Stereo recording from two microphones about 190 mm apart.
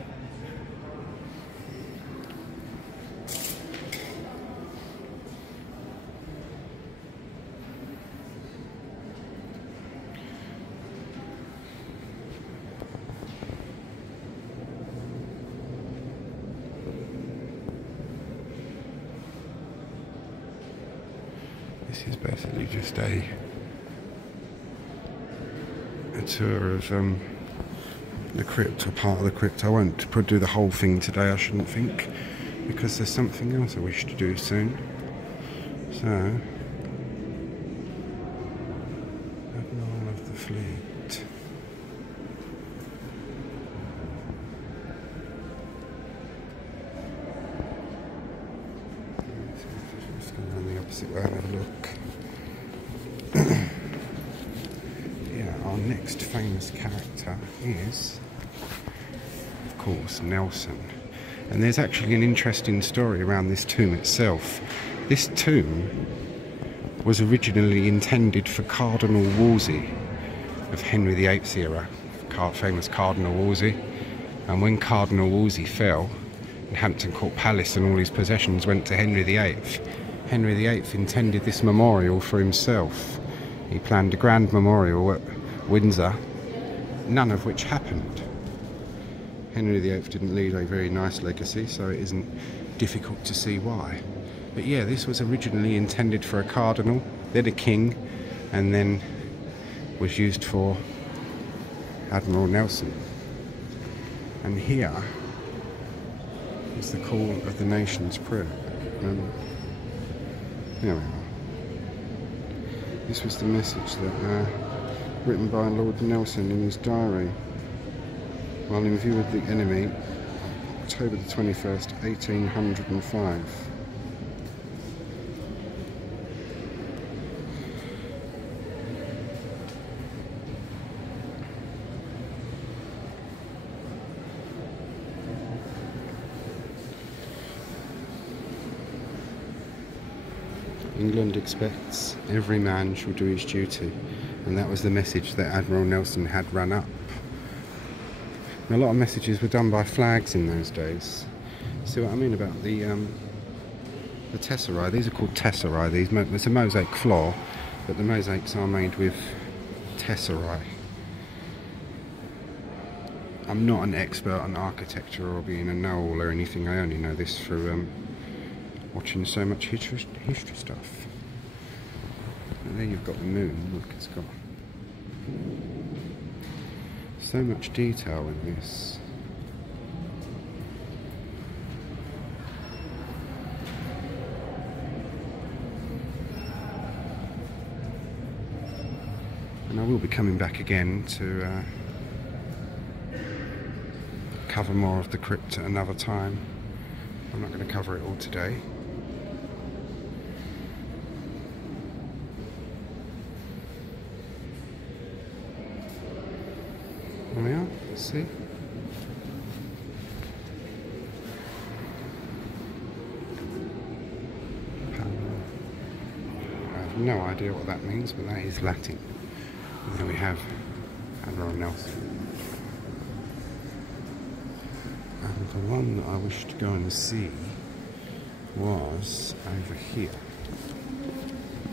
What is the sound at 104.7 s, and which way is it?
Speech, 10° left (ahead or behind).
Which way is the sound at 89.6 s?
Centre (ahead or behind).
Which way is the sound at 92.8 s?
5° left (ahead or behind).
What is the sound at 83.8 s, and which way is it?
Speech, 10° left (ahead or behind).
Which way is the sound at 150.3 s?
Centre (ahead or behind).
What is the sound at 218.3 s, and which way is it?
Speech, 5° right (ahead or behind).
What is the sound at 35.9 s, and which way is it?
Speech, 5° left (ahead or behind).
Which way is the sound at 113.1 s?
5° right (ahead or behind).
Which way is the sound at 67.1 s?
5° left (ahead or behind).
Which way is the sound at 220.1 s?
5° left (ahead or behind).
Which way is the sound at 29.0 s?
20° right (ahead or behind).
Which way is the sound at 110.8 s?
Centre (ahead or behind).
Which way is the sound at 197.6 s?
5° left (ahead or behind).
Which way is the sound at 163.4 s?
5° left (ahead or behind).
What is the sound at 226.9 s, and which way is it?
Speech, 15° right (ahead or behind).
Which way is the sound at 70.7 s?
Centre (ahead or behind).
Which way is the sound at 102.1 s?
20° left (ahead or behind).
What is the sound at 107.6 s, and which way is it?
Speech, centre (ahead or behind).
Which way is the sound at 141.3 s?
Centre (ahead or behind).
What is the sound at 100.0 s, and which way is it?
Speech, 5° left (ahead or behind).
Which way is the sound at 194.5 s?
5° left (ahead or behind).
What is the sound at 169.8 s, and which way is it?
Speech, 5° left (ahead or behind).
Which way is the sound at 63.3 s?
15° right (ahead or behind).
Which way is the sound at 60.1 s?
Centre (ahead or behind).